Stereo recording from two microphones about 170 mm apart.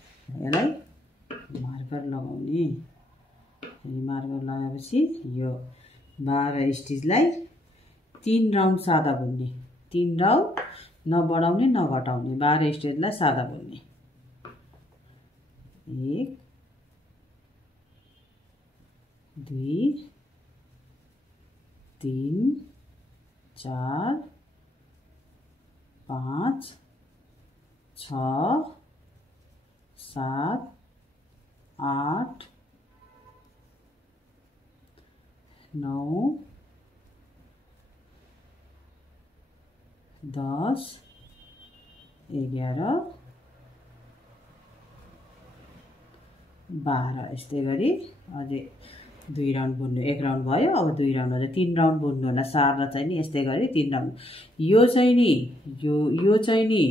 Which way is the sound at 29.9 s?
35° left (ahead or behind).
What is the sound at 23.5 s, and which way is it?
Speech, 35° left (ahead or behind).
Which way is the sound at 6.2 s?
40° left (ahead or behind).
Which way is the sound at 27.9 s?
35° left (ahead or behind).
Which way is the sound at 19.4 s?
30° left (ahead or behind).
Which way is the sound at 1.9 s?
35° left (ahead or behind).